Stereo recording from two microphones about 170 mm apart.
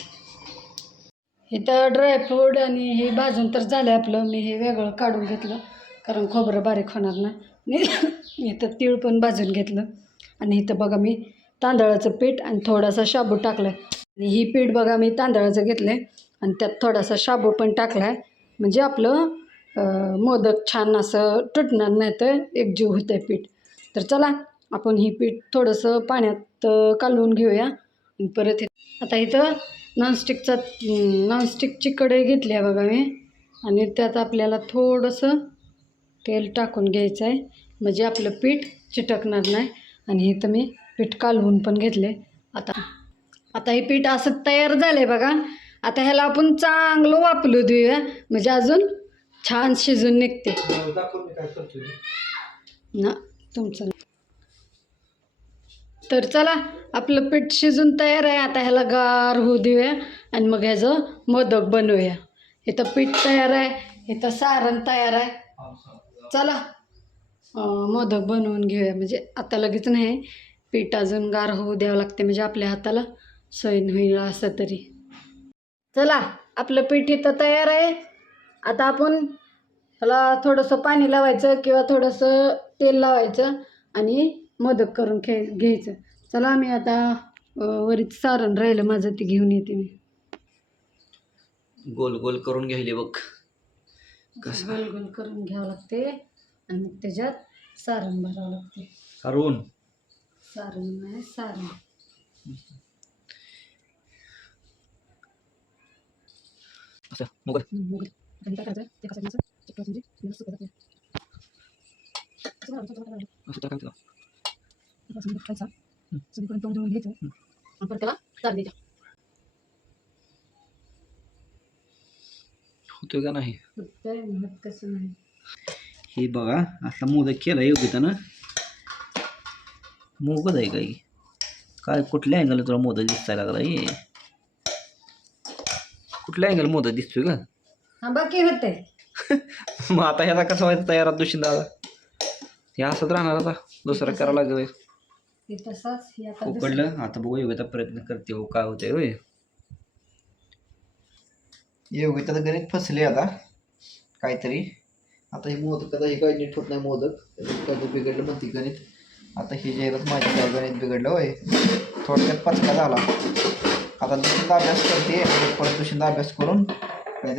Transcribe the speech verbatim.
इथं ड्रायफ्रूट आणि हे भाजून तर झालं आपलं. मी हे वेगळं काढून घेतलं कारण खोबरं बारीक होणार नाही. इथं तीळ पण भाजून घेतलं आणि इथं बघा मी तांदळाचं पीठ आणि थोडासा शाबू टाकला आहे. आणि ही पीठ बघा मी तांदळाचं घेतलं आहे आणि त्यात थोडासा शाबू पण टाकला आहे म्हणजे आपलं मोदक छान असं तुटणार नाही तर एकजीव होतं आहे पीठ. तर चला आपण ही पीठ थोडंसं पाण्यात कालवून घेऊया. आणि परत आता इथं नॉनस्टिकचा नॉनस्टिकची कढई घेतली आहे बघा मी आणि त्यात आपल्याला थोडंसं तेल टाकून घ्यायचं आहे म्हणजे आपलं पीठ चिटकणार नाही. आणि इथं मी पीठ कालवून पण घेतले. आता आता हे पीठ असं तयार झालं आहे बघा. आता ह्याला आपण चांगलं वापरू देऊया म्हणजे अजून छान शिजून निघते ना तुमचं. तर चला आपलं पीठ शिजून तयार आहे. आता ह्याला गार होऊ देऊया आणि मग ह्याचं मोदक बनवूया. इथं पीठ तयार आहे, इथं सारण तयार आहे. चला मोदक बनवून घेऊया म्हणजे आता लगेच नाही, पीठ अजून गार होऊ द्यावं लागते म्हणजे आपल्या हाताला सैन होईल असं तरी. चला आपलं पीठ इथं तयार आहे. आता आपण त्याला थोडंसं पाणी लावायचं किंवा थोडंसं तेल लावायचं आणि मोदक करून खे घ्यायचं. चला मी आता वरीच सारण राहिलं माझं ते घेऊन येते. मी गोल गोल करून घ्यायले बघ. कसं गोल गोल करून घ्यावं लागते आणि मग त्याच्यात सारण भरावं लागते. सारण सारण नाही सारण. असं मुगल मुगल काय करायचं ते कसं असं चिकटवायचं म्हणजे सुकत जाते. असं टाकायचं असं टाकायचं सगळीकडे तोंड देऊन घ्यायचं आणि परत त्याला चार द्यायचं. होतोय का नाही कसं नाही हे बघा. असला मोदक केला योग्य ना मोगच आहे काही काय कुठल्या अँगलला तुला मोदक दिसायला लागला हे कुठल्या अँगल मोदक दिसतोय का? हां बाकी होते. मग आता ह्याला कसं व्हायचं तयार दुसरी दादा हे असंच राहणार. आता दुसरं करावं लागेल तसाच उकडलं. आता बघू योगिता प्रयत्न करते हो काय होतंय. होय योगिता तर गणित फसले आता काहीतरी. आता हे मोदक आता हे काही नीट होत नाही मोदक काय बिघडलं म्हणते गणित. आता हे जे माझ्या काय गणित बिघडलं होय थोडक्यात पचका झाला. आता दुसऱ्यांदा अभ्यास करते परत दुसऱ्यांदा अभ्यास करून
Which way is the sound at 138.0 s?
20° right (ahead or behind).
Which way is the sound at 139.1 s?
5° right (ahead or behind).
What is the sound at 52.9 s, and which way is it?
A woman's voice, centre (ahead or behind).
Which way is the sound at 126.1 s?
Centre (ahead or behind).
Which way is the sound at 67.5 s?
25° left (ahead or behind).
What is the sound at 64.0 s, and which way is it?
A woman's voice, 20° left (ahead or behind).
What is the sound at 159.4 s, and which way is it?
Speech, 5° left (ahead or behind).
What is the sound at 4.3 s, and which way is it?
A woman's voice, 10° left (ahead or behind).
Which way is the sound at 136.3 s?
10° right (ahead or behind).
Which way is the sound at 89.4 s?
15° left (ahead or behind).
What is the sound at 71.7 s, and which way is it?
Speech, 10° left (ahead or behind).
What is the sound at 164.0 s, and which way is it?
Speech, centre (ahead or behind).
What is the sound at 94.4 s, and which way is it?
Speech, 10° right (ahead or behind).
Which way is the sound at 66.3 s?
20° left (ahead or behind).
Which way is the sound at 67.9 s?
Centre (ahead or behind).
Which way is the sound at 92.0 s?
5° left (ahead or behind).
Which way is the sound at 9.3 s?
5° right (ahead or behind).